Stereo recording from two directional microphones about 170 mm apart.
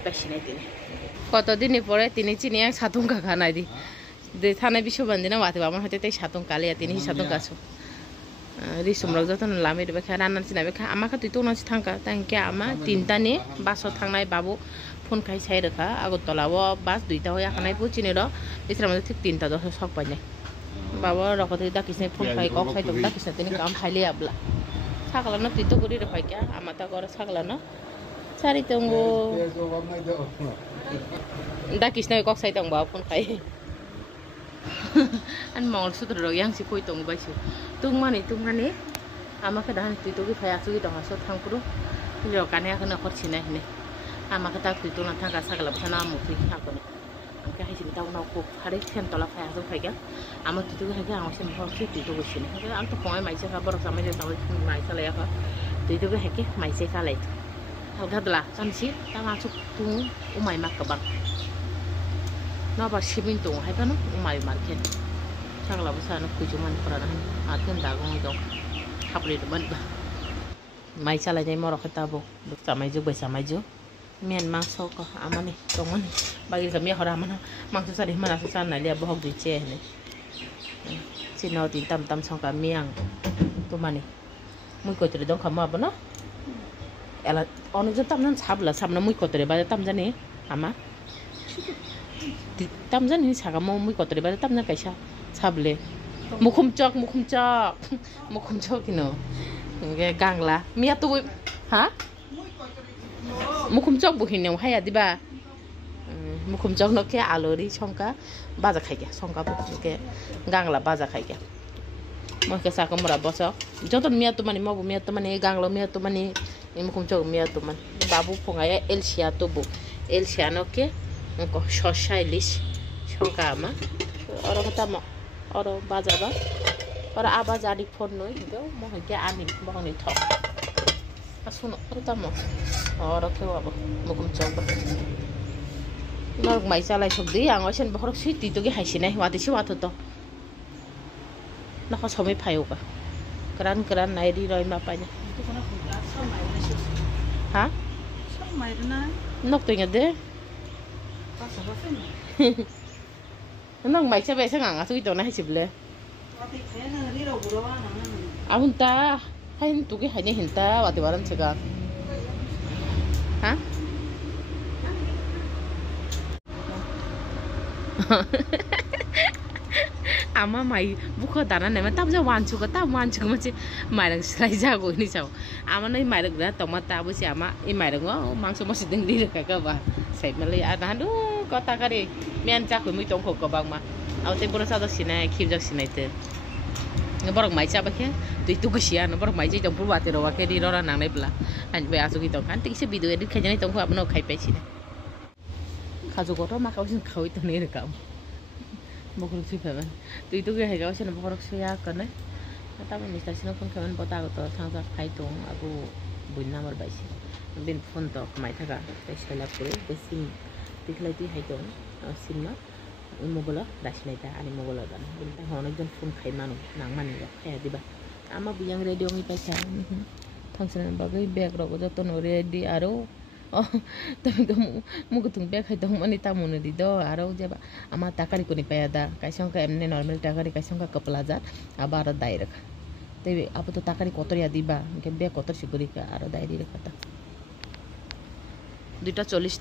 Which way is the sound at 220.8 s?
55° left (ahead or behind).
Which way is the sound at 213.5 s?
10° left (ahead or behind).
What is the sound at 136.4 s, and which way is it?
Speech, 10° left (ahead or behind).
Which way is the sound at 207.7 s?
10° left (ahead or behind).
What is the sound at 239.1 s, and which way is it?
Speech, 5° left (ahead or behind).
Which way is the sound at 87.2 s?
10° left (ahead or behind).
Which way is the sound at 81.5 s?
10° left (ahead or behind).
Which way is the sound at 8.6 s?
5° left (ahead or behind).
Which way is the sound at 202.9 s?
10° left (ahead or behind).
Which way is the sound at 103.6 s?
5° right (ahead or behind).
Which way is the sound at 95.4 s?
5° left (ahead or behind).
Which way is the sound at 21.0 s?
5° right (ahead or behind).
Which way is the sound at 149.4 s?
5° right (ahead or behind).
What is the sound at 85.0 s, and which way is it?
A woman's voice, 10° left (ahead or behind).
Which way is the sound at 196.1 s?
20° left (ahead or behind).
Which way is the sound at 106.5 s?
5° right (ahead or behind).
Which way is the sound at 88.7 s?
Centre (ahead or behind).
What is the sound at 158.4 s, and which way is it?
A woman's voice, 30° right (ahead or behind).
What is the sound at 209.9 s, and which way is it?
Speech, 15° left (ahead or behind).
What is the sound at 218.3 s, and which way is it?
Speech, 15° left (ahead or behind).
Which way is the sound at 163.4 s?
Centre (ahead or behind).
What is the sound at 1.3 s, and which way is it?
Speech, centre (ahead or behind).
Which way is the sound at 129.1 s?
15° left (ahead or behind).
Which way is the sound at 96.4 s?
5° right (ahead or behind).